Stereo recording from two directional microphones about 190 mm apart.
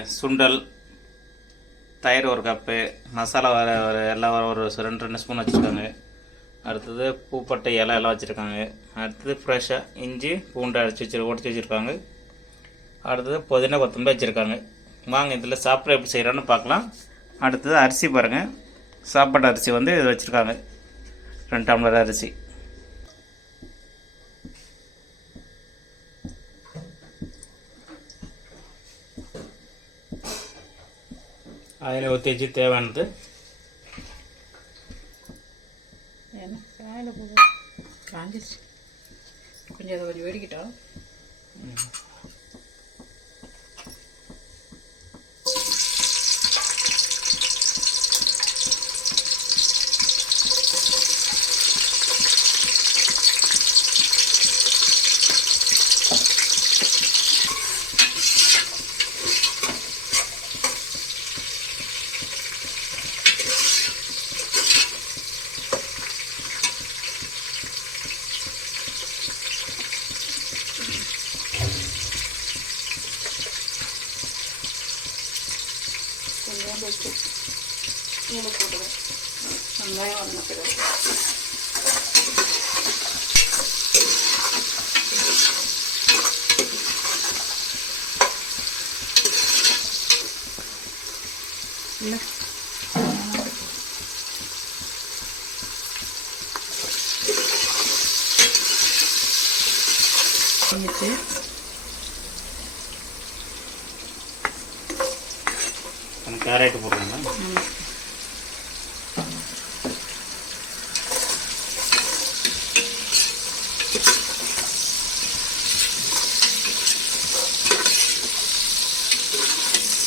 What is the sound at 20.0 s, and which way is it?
Speech, 10° right (ahead or behind).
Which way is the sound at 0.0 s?
5° right (ahead or behind).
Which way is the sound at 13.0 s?
Centre (ahead or behind).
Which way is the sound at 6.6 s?
5° right (ahead or behind).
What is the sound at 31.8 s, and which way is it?
A man's voice, 20° right (ahead or behind).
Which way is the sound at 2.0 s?
5° right (ahead or behind).